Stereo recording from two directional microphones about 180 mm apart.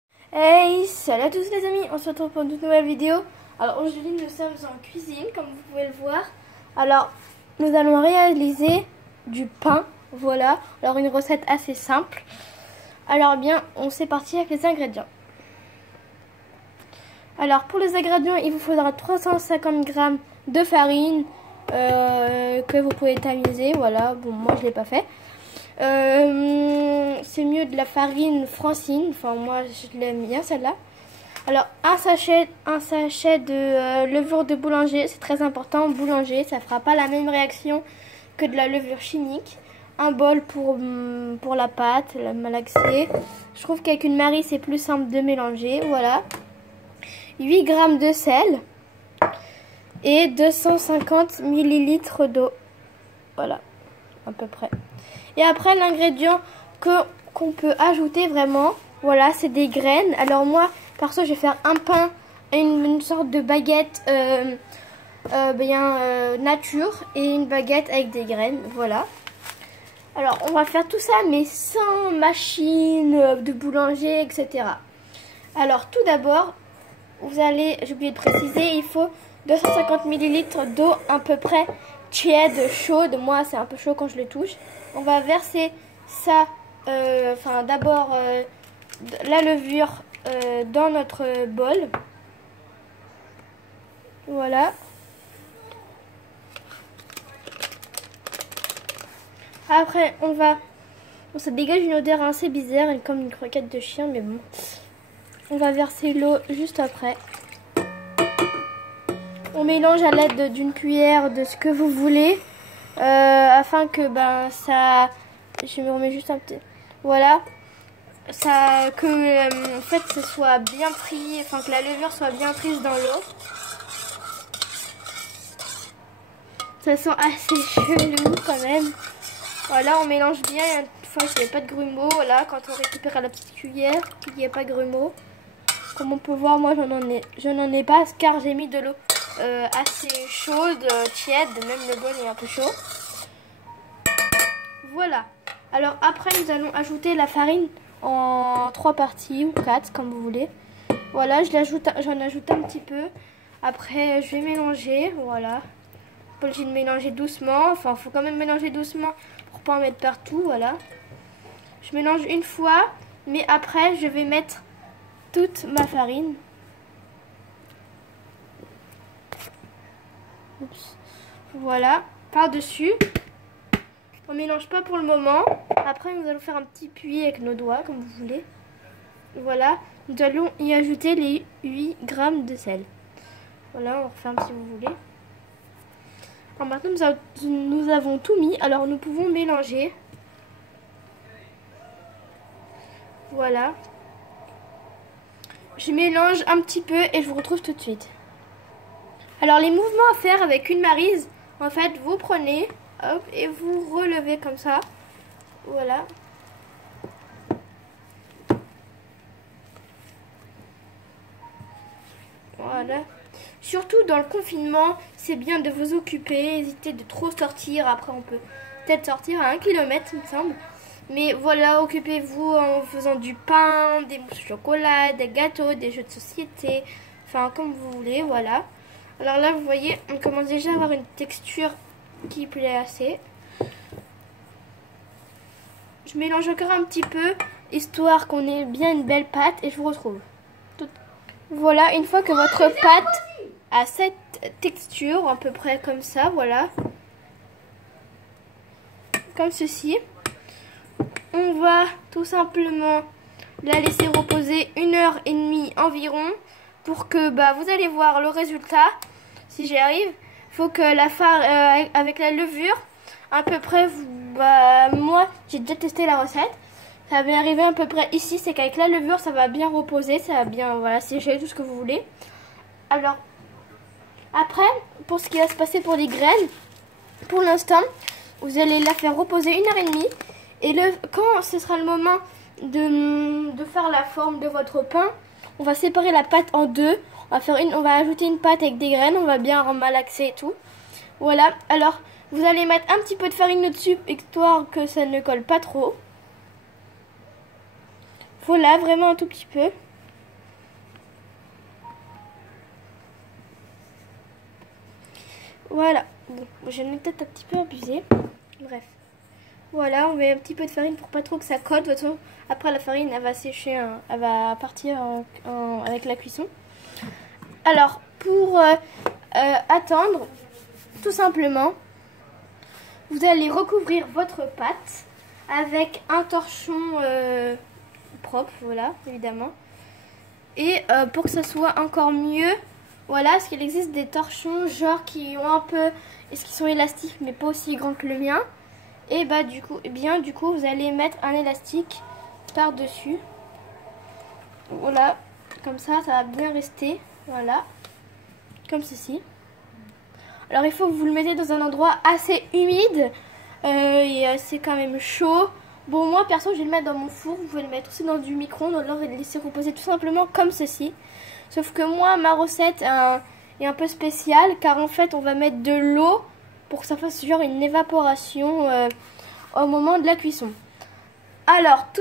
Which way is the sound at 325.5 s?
15° right (ahead or behind).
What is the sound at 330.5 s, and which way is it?
A woman's voice, 50° right (ahead or behind).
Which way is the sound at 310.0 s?
45° right (ahead or behind).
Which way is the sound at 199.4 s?
35° right (ahead or behind).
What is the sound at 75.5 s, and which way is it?
Speech, 35° right (ahead or behind).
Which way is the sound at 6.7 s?
15° right (ahead or behind).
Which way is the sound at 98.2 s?
25° right (ahead or behind).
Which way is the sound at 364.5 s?
35° right (ahead or behind).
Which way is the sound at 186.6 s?
45° right (ahead or behind).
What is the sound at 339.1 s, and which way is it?
A woman's voice, 30° right (ahead or behind).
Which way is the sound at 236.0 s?
55° right (ahead or behind).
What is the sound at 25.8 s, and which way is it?
Speech, 35° right (ahead or behind).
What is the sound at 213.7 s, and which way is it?
A woman's voice, 60° right (ahead or behind).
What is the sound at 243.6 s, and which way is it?
A woman's voice, 40° right (ahead or behind).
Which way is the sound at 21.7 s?
30° right (ahead or behind).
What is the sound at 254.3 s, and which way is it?
A woman's voice, 50° right (ahead or behind).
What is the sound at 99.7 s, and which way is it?
A woman's voice, 40° right (ahead or behind).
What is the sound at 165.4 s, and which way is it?
Speech, 40° right (ahead or behind).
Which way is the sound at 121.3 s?
45° right (ahead or behind).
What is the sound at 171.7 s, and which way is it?
Speech, 40° right (ahead or behind).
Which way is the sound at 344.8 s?
55° right (ahead or behind).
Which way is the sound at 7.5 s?
20° right (ahead or behind).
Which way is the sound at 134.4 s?
45° right (ahead or behind).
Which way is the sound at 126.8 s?
50° right (ahead or behind).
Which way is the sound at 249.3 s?
50° right (ahead or behind).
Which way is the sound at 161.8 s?
55° right (ahead or behind).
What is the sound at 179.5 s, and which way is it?
A woman's voice, 55° right (ahead or behind).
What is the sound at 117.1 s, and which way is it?
Speech, 30° right (ahead or behind).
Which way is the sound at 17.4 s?
5° right (ahead or behind).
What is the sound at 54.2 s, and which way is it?
A woman's voice, 25° right (ahead or behind).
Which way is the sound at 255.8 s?
50° right (ahead or behind).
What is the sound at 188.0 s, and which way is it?
Speech, 30° right (ahead or behind).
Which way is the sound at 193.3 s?
50° right (ahead or behind).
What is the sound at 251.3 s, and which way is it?
A woman's voice, 55° right (ahead or behind).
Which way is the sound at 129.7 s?
50° right (ahead or behind).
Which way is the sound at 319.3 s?
25° right (ahead or behind).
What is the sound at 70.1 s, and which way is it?
Speech, 10° right (ahead or behind).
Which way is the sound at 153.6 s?
50° right (ahead or behind).